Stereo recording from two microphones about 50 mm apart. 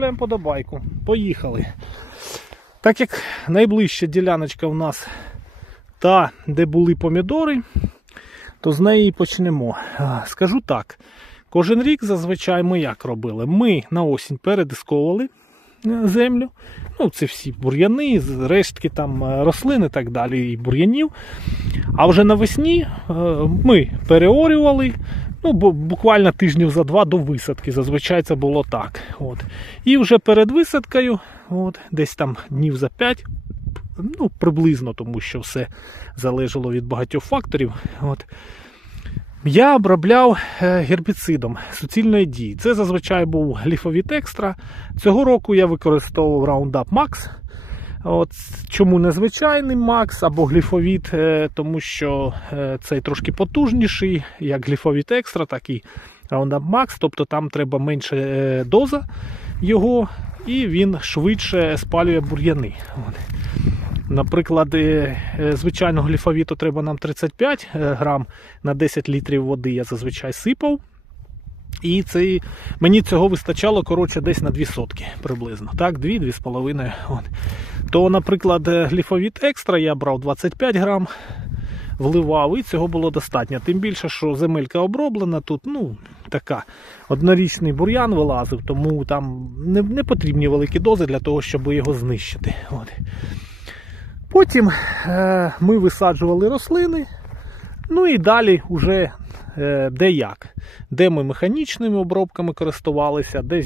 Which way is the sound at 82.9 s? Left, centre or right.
Right.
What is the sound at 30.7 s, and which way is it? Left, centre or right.
Speech, centre.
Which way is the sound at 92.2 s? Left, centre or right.
Centre.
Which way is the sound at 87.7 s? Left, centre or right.
Right.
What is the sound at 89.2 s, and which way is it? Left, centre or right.
Speech, right.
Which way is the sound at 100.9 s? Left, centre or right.
Centre.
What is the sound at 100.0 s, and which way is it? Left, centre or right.
Speech, right.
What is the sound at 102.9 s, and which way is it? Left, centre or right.
Speech, right.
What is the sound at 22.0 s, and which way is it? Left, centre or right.
Speech, centre.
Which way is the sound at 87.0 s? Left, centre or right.
Right.